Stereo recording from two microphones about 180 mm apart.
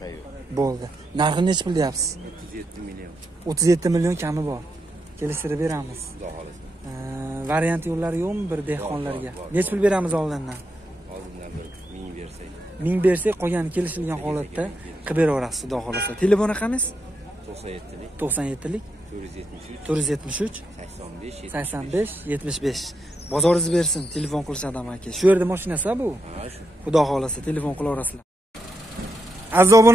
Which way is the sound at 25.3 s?
10° right (ahead or behind).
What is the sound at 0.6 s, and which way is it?
A man's voice, 20° right (ahead or behind).